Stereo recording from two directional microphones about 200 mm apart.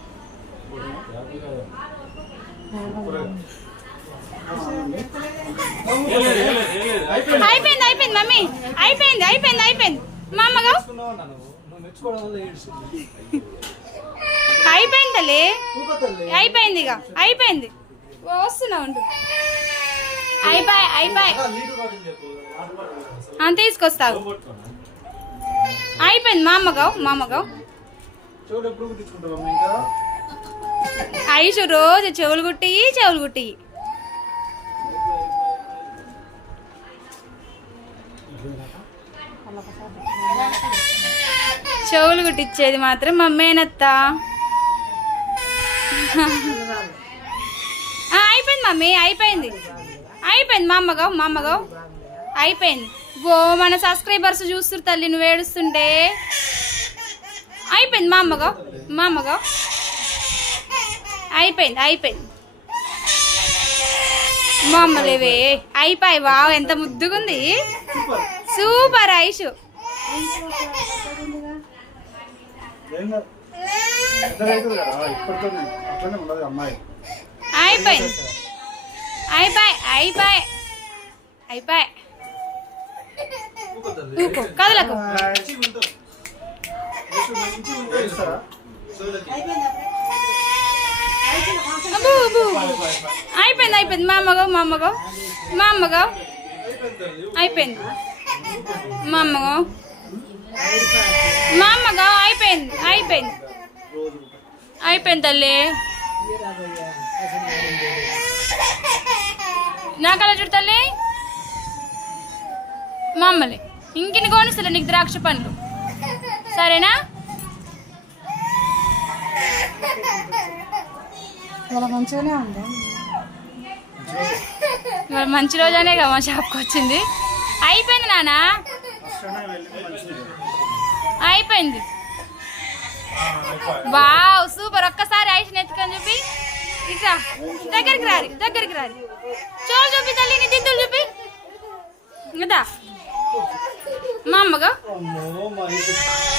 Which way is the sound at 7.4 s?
Centre (ahead or behind).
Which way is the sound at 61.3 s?
Centre (ahead or behind).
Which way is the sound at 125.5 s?
5° left (ahead or behind).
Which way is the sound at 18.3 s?
15° left (ahead or behind).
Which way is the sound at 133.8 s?
5° left (ahead or behind).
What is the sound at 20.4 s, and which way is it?
A woman's voice, 10° left (ahead or behind).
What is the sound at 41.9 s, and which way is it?
A woman's voice, centre (ahead or behind).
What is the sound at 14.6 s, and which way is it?
A child's voice, centre (ahead or behind).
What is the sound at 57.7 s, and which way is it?
A woman's voice, centre (ahead or behind).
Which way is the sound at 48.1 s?
5° left (ahead or behind).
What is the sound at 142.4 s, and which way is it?
A child's voice, 10° left (ahead or behind).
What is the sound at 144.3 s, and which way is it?
A woman's voice, 5° left (ahead or behind).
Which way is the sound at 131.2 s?
5° left (ahead or behind).